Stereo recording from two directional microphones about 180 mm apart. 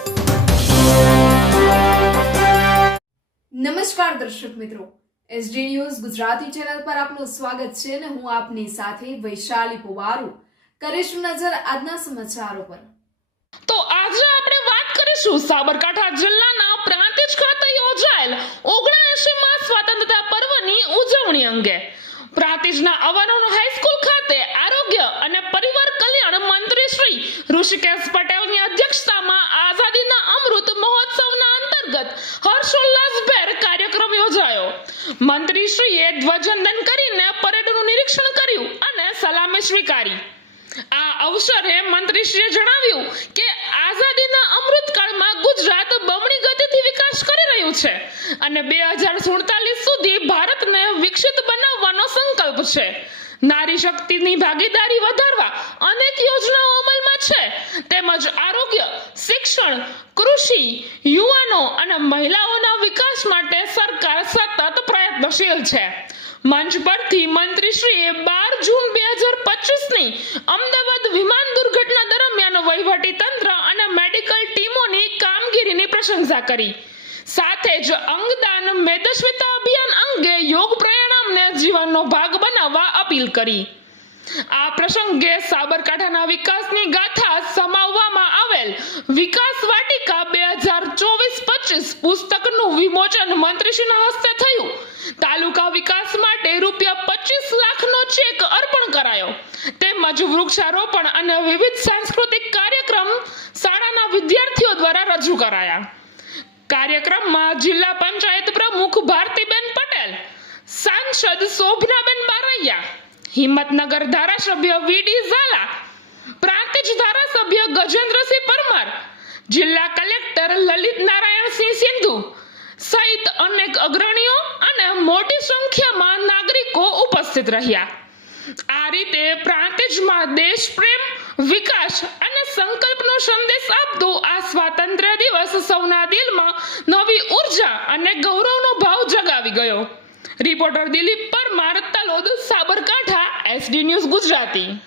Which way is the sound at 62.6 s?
45° left (ahead or behind).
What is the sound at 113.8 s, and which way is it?
A woman's voice, 55° left (ahead or behind).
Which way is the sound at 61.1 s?
45° left (ahead or behind).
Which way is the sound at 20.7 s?
45° left (ahead or behind).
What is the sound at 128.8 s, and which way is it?
A woman's voice, 55° left (ahead or behind).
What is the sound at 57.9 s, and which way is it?
A woman's voice, 50° left (ahead or behind).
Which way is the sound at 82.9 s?
50° left (ahead or behind).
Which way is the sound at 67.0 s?
45° left (ahead or behind).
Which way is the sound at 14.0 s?
50° left (ahead or behind).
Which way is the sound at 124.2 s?
55° left (ahead or behind).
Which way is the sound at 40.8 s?
55° left (ahead or behind).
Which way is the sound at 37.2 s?
45° left (ahead or behind).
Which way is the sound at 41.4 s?
55° left (ahead or behind).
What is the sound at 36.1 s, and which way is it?
A woman's voice, 45° left (ahead or behind).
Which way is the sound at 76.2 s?
25° left (ahead or behind).